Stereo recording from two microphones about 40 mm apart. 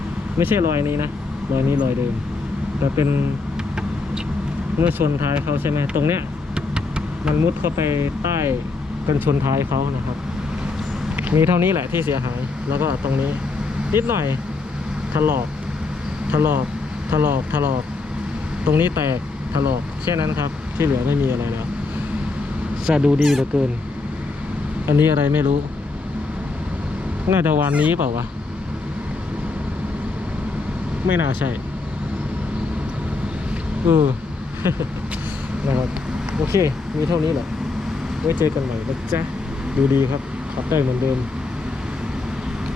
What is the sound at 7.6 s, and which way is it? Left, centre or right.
Speech, right.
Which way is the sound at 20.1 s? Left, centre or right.
Right.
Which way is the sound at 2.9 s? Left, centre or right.
Right.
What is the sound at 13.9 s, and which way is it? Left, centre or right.
Speech, right.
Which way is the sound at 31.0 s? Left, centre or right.
Right.